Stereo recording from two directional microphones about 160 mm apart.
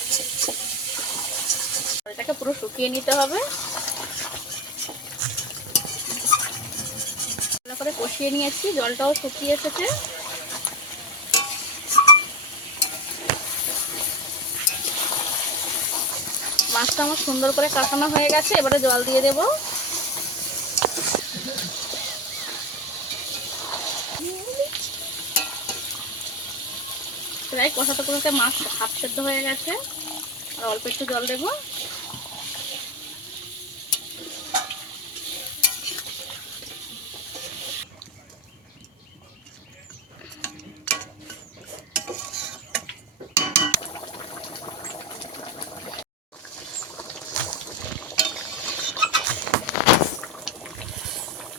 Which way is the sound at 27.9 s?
20° left (ahead or behind).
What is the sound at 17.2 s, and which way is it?
Speech, 15° left (ahead or behind).